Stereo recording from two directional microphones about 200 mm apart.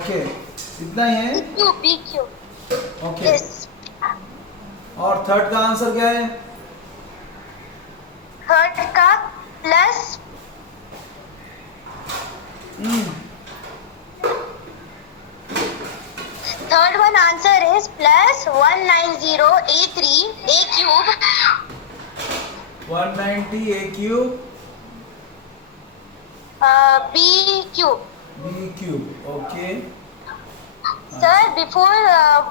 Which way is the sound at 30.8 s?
60° left (ahead or behind).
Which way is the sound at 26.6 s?
60° left (ahead or behind).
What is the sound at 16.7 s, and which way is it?
A woman's voice, 60° left (ahead or behind).